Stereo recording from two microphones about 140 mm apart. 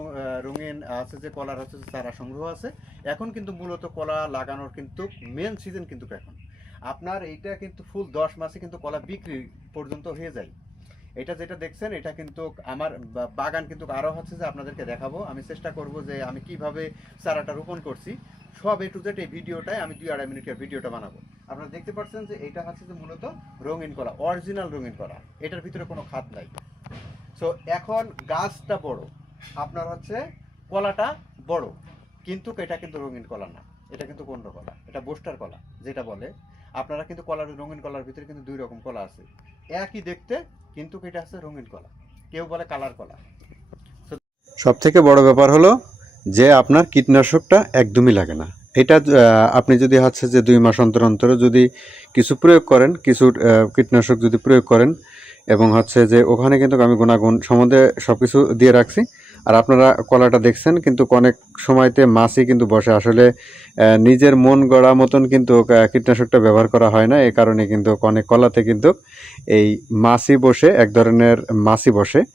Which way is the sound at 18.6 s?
5° right (ahead or behind).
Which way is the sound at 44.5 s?
25° right (ahead or behind).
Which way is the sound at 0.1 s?
5° right (ahead or behind).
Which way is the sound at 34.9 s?
Centre (ahead or behind).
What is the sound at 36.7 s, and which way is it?
Speech, centre (ahead or behind).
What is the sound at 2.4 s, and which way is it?
Speech, 10° right (ahead or behind).